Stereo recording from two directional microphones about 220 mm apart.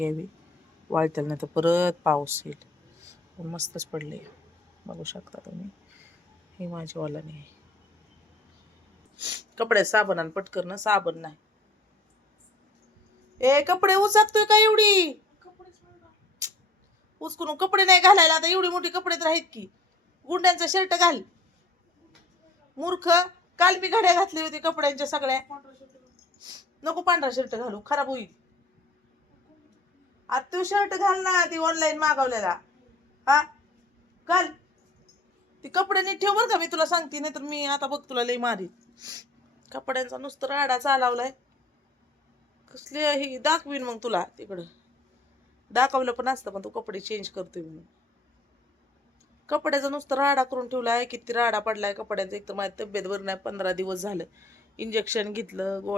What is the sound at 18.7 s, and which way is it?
A woman's voice, 20° right (ahead or behind).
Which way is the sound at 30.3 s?
15° right (ahead or behind).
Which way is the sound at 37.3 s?
20° right (ahead or behind).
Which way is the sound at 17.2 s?
15° right (ahead or behind).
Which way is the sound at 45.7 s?
10° right (ahead or behind).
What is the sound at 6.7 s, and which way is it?
Speech, 10° right (ahead or behind).